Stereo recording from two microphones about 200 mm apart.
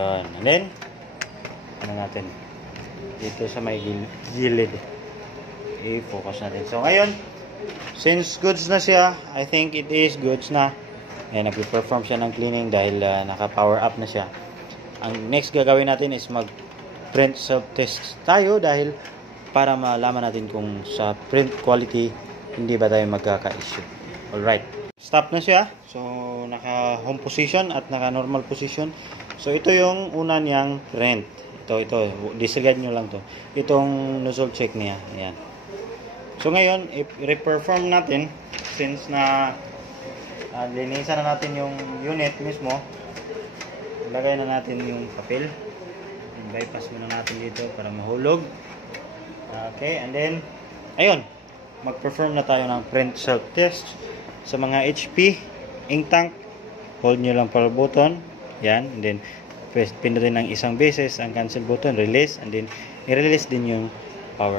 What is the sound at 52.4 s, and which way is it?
Speech, 25° right (ahead or behind).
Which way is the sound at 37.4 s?
45° right (ahead or behind).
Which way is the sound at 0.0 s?
25° left (ahead or behind).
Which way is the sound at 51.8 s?
45° right (ahead or behind).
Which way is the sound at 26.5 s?
45° right (ahead or behind).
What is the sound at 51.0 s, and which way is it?
Speech, 30° right (ahead or behind).